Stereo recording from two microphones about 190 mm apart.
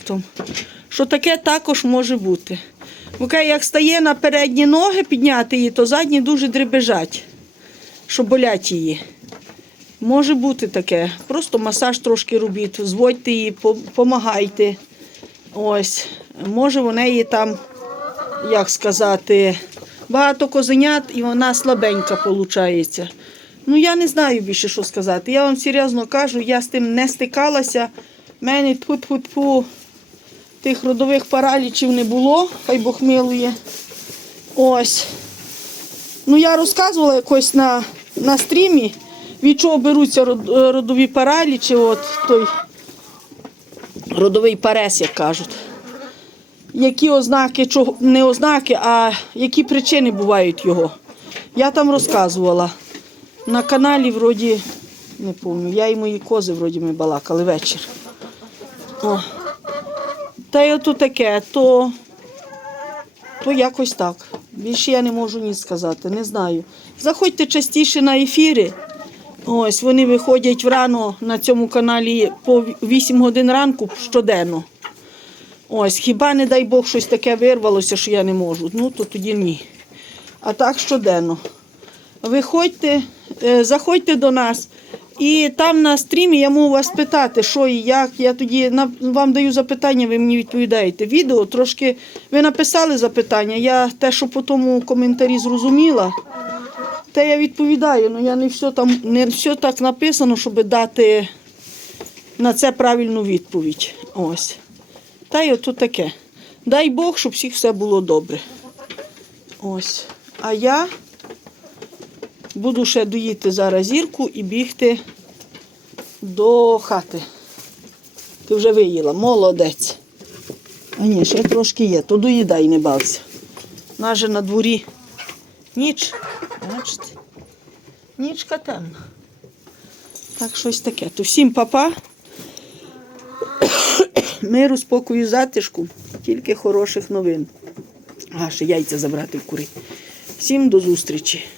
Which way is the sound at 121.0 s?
45° right (ahead or behind).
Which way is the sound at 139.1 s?
Centre (ahead or behind).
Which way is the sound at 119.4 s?
45° right (ahead or behind).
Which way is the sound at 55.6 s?
15° right (ahead or behind).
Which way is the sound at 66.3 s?
10° right (ahead or behind).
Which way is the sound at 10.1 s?
10° right (ahead or behind).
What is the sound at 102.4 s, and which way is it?
Speech, 10° right (ahead or behind).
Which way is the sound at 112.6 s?
10° right (ahead or behind).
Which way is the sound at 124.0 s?
10° right (ahead or behind).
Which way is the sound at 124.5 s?
Centre (ahead or behind).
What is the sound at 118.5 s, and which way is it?
Speech, 25° right (ahead or behind).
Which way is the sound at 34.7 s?
20° right (ahead or behind).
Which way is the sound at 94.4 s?
15° right (ahead or behind).